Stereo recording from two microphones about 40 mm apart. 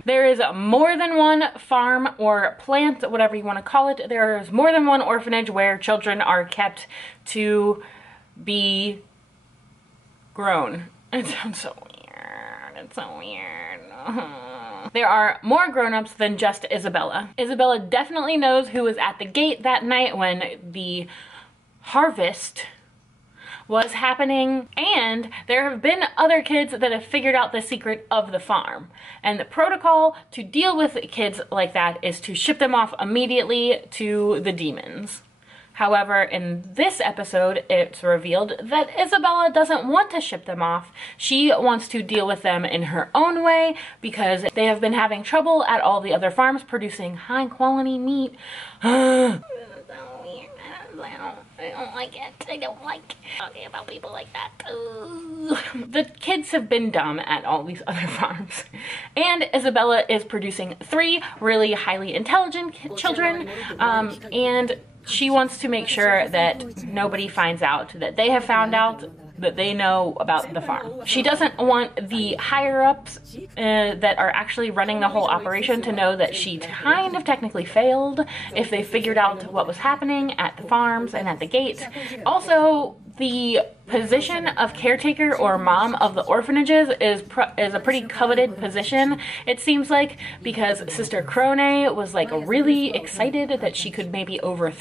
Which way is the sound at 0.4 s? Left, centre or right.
Centre.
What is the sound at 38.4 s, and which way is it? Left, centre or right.
A woman's voice, centre.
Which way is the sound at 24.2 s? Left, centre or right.
Centre.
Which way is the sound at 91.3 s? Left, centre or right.
Centre.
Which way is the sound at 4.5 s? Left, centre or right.
Centre.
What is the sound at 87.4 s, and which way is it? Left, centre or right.
A woman's voice, centre.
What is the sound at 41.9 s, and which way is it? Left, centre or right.
Speech, centre.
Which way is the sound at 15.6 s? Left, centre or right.
Centre.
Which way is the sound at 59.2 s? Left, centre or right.
Centre.